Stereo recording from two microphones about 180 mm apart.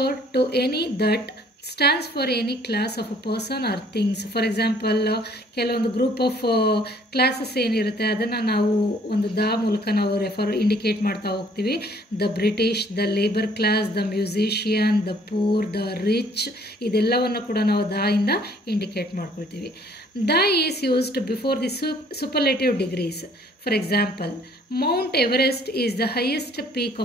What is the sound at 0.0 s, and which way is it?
A woman's voice, 65° left (ahead or behind).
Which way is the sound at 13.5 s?
60° left (ahead or behind).